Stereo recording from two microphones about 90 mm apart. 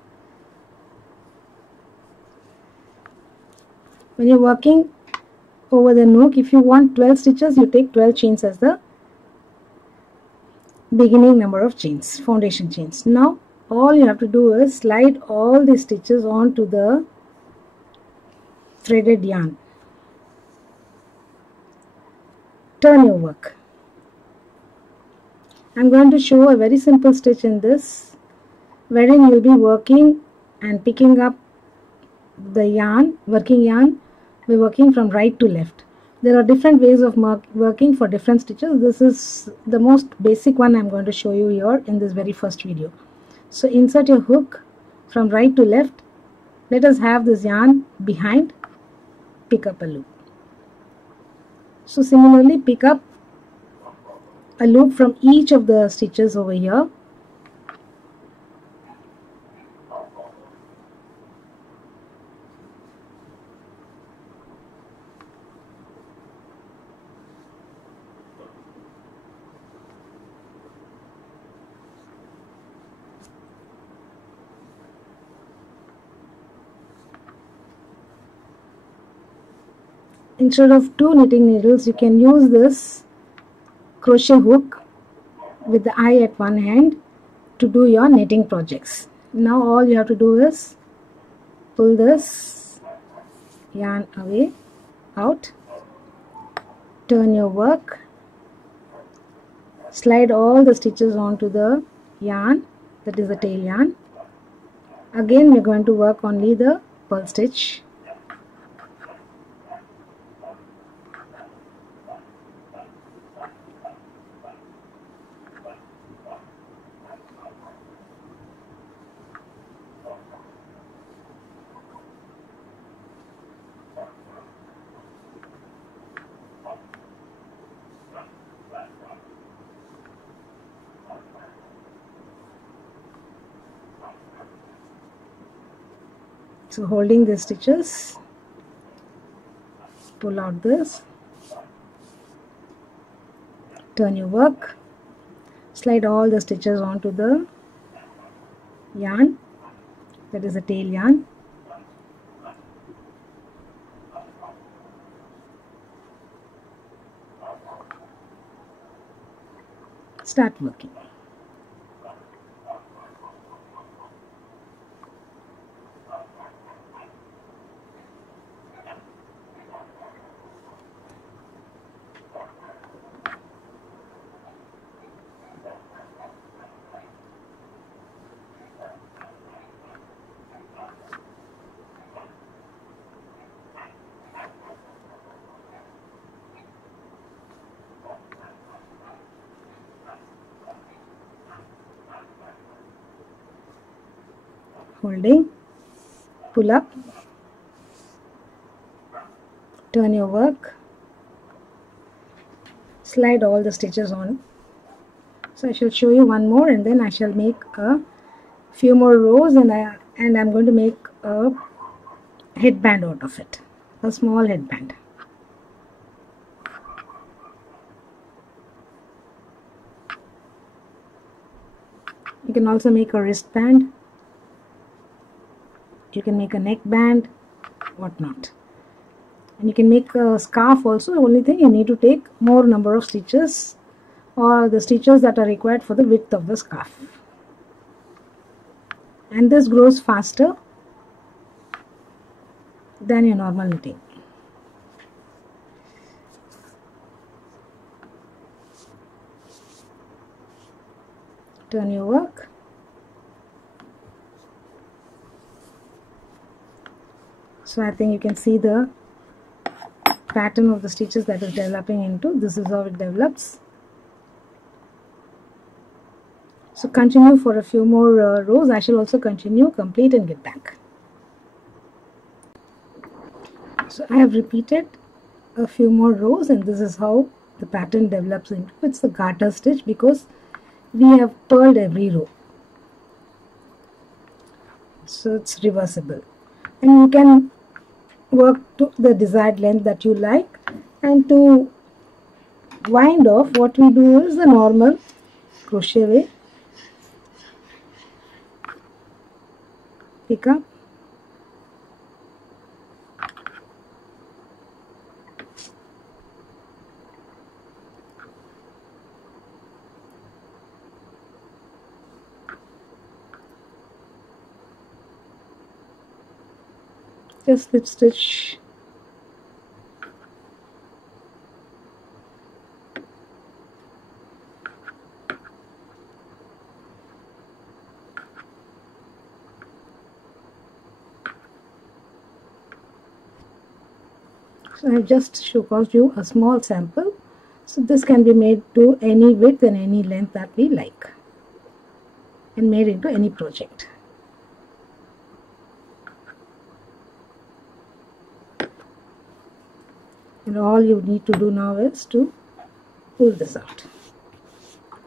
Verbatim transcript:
When you're working over the nook, if you want twelve stitches, you take twelve chains as the beginning number of chains, foundation chains. Now all you have to do is slide all the stitches onto the threaded yarn. Turn your work. I'm going to show a very simple stitch in this, wherein you will be working and picking up the yarn, working yarn, we're working from right to left. There are different ways of working for different stitches. This is the most basic one I'm going to show you here in this very first video. So insert your hook from right to left. Let us have this yarn behind. Pick up a loop. So similarly, pick up a loop from each of the stitches over here. Instead of two knitting needles, you can use this crochet hook with the eye at one hand to do your knitting projects. Now all you have to do is pull this yarn away, out, turn your work, slide all the stitches onto the yarn, that is the tail yarn. Again we are going to work only the purl stitch. So holding the stitches, pull out this, turn your work, slide all the stitches onto the yarn, that is the tail yarn. Start working. folding, pull up, turn your work, slide all the stitches on. So I shall show you one more, and then I shall make a few more rows, and I and I'm going to make a headband out of it, a small headband. You can also make a wristband, you can make a neckband, whatnot. And you can make a scarf also. The only thing, you need to take more number of stitches, or the stitches that are required for the width of the scarf. And this grows faster than your normal knitting. Turn your work. So I think you can see the pattern of the stitches that is developing into. This is how it develops. So continue for a few more uh, rows. I shall also continue, complete, and get back. So I have repeated a few more rows, and this is how the pattern develops into. It's the garter stitch because we have purled every row. So it's reversible, and you can work to the desired length that you like. And to wind off, what we do is the normal crochet way. Pick up, just slip stitch, so I have just showed you a small sample. So this can be made to any width and any length that we like, and made into any project. And all you need to do now is to pull this out.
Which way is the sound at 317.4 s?
15° right (ahead or behind).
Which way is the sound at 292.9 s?
25° right (ahead or behind).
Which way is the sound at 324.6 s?
25° right (ahead or behind).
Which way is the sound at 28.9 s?
10° left (ahead or behind).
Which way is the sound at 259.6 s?
25° right (ahead or behind).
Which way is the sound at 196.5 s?
10° left (ahead or behind).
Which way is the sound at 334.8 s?
15° right (ahead or behind).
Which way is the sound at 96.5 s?
10° left (ahead or behind).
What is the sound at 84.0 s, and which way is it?
A woman's voice, 5° left (ahead or behind).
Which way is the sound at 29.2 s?
Centre (ahead or behind).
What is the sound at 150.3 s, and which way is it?
Speech, 15° left (ahead or behind).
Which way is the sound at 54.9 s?
10° left (ahead or behind).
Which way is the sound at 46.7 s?
10° left (ahead or behind).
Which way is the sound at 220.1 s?
5° right (ahead or behind).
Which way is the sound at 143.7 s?
15° left (ahead or behind).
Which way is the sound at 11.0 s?
10° left (ahead or behind).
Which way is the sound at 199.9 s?
5° left (ahead or behind).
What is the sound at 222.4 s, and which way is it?
Speech, 20° left (ahead or behind).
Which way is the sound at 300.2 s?
10° right (ahead or behind).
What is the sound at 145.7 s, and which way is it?
Speech, 5° left (ahead or behind).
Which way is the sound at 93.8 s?
15° left (ahead or behind).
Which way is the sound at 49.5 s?
10° left (ahead or behind).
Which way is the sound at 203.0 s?
15° left (ahead or behind).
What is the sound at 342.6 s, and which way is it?
A woman's voice, 10° right (ahead or behind).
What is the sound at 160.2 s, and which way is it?
Speech, 15° left (ahead or behind).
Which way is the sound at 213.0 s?
15° left (ahead or behind).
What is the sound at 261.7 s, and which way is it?
Speech, 15° left (ahead or behind).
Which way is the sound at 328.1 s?
20° right (ahead or behind).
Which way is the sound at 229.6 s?
15° left (ahead or behind).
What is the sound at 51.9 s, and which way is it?
Speech, 15° left (ahead or behind).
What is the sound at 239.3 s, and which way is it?
Speech, 20° left (ahead or behind).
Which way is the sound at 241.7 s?
10° right (ahead or behind).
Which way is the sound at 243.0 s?
20° left (ahead or behind).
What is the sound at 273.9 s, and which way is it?
Speech, centre (ahead or behind).